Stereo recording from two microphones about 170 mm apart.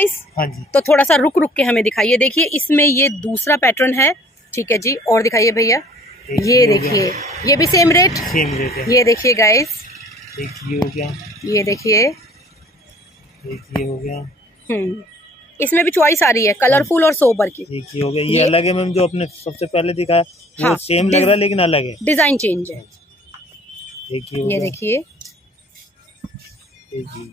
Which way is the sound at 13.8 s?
60° left (ahead or behind).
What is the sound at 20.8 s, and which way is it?
A man's voice, 40° left (ahead or behind).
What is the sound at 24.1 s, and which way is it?
A man's voice, 35° left (ahead or behind).